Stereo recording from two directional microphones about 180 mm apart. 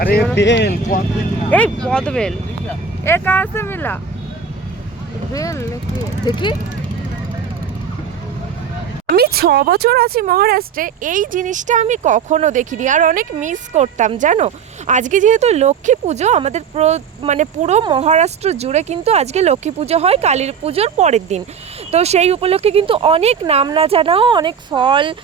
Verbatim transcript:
अरे बेल ए पद बेल ये कहाँ से मिला बेल देखी আমি ছ বছর আছি মহারাষ্ট্রে এই জিনিসটা আমি কখনো দেখিনি আর অনেক মিস করতাম জানো আজকে যেহেতু লক্ষ্মী পুজো আমাদের মানে পুরো মহারাষ্ট্র জুড়ে কিন্তু আজকে লক্ষ্মী পুজো হয় কালীর পুজোর পরের দিন তো সেই উপলক্ষে কিন্তু অনেক নাম না জানাও অনেক ফল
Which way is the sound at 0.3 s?
75° left (ahead or behind).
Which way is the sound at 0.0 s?
60° left (ahead or behind).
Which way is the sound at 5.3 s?
20° left (ahead or behind).